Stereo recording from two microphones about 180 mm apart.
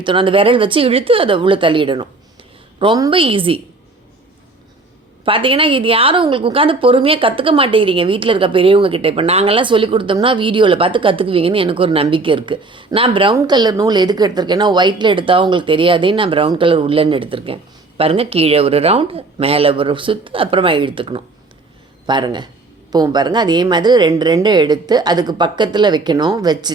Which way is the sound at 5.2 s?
30° right (ahead or behind).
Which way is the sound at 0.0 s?
30° right (ahead or behind).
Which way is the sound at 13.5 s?
25° right (ahead or behind).